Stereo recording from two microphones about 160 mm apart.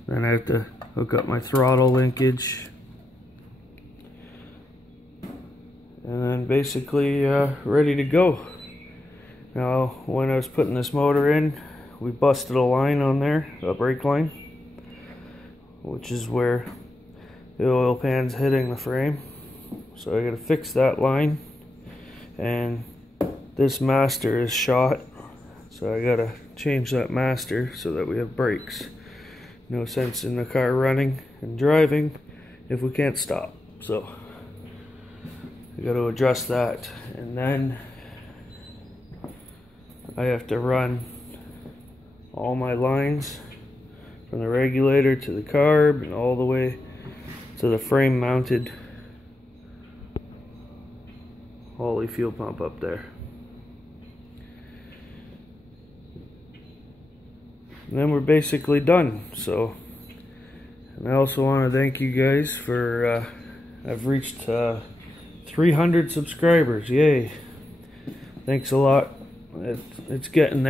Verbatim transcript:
Then I have to hook up my throttle linkage. And then basically uh, ready to go. Now, when I was putting this motor in, we busted a line on there, a brake line, which is where the oil pan's hitting the frame. So I gotta fix that line. And this master is shot, so I gotta change that master so that we have brakes. No sense in the car running and driving if we can't stop. So I got to adjust that, and then I have to run all my lines from the regulator to the carb and all the way to the frame mounted Holley fuel pump up there. And then we're basically done. So, and I also want to thank you guys for uh, I've reached uh, three hundred subscribers. Yay! Thanks a lot. It's, it's getting there.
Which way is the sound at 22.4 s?
5° left (ahead or behind).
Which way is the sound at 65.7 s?
Centre (ahead or behind).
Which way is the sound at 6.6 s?
Centre (ahead or behind).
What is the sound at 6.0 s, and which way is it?
Speech, 15° left (ahead or behind).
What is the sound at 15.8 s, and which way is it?
Speech, 5° left (ahead or behind).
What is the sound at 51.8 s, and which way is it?
Speech, centre (ahead or behind).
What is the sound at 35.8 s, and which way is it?
Speech, centre (ahead or behind).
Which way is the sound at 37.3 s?
10° left (ahead or behind).